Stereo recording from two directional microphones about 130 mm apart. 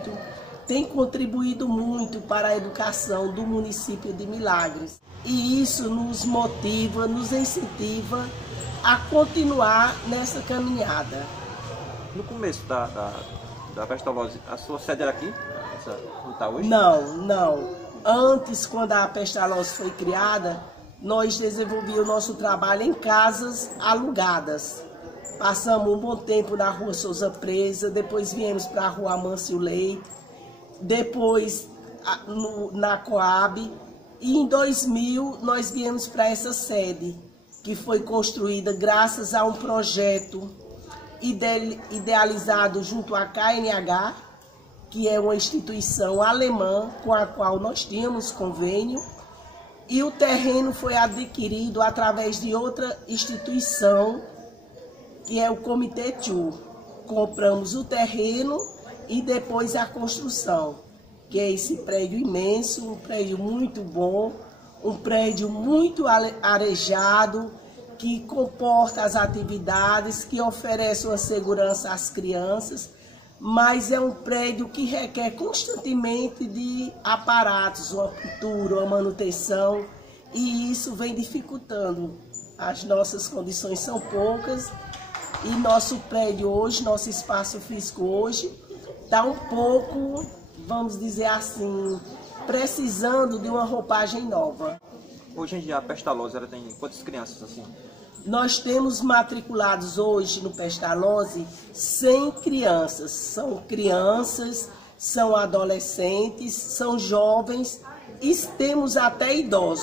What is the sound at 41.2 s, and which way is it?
A woman's voice, 35° left (ahead or behind).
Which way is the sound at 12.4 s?
10° right (ahead or behind).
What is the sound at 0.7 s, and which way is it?
Speech, 35° left (ahead or behind).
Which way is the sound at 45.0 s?
35° left (ahead or behind).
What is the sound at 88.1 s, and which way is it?
Speech, 35° left (ahead or behind).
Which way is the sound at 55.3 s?
35° left (ahead or behind).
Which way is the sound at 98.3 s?
35° left (ahead or behind).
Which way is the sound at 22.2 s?
35° left (ahead or behind).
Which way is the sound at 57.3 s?
35° left (ahead or behind).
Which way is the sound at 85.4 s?
35° left (ahead or behind).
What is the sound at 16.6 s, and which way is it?
Speech, 35° left (ahead or behind).